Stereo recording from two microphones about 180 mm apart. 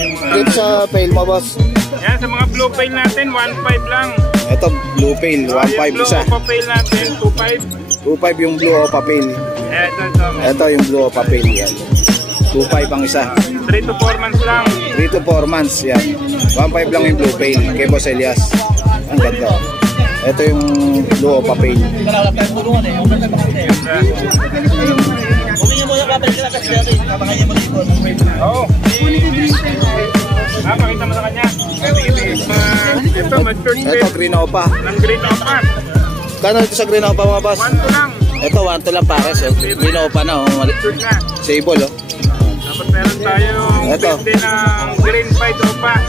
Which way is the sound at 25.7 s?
25° right (ahead or behind).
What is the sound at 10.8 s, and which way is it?
Speech, centre (ahead or behind).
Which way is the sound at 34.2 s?
10° left (ahead or behind).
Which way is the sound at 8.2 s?
10° left (ahead or behind).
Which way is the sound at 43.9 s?
10° left (ahead or behind).